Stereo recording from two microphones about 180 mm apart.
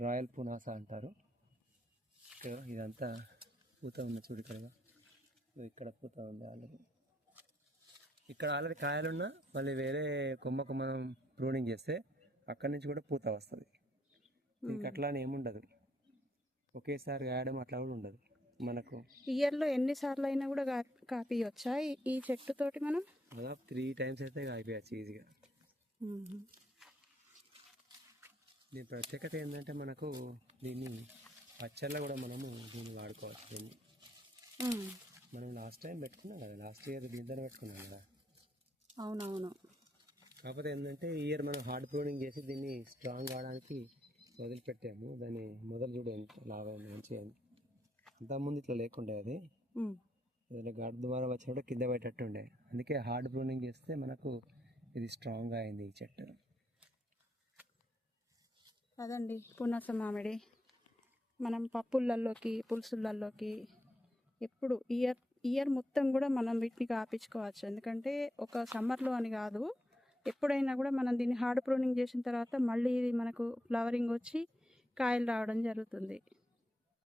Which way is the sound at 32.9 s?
80° right.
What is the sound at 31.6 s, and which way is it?
Speech, 70° right (ahead or behind).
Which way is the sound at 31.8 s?
55° right (ahead or behind).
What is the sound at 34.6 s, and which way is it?
Speech, 20° right (ahead or behind).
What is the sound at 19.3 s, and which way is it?
A woman's voice, centre (ahead or behind).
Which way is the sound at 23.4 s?
65° right (ahead or behind).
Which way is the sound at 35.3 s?
50° right (ahead or behind).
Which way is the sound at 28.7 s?
60° right (ahead or behind).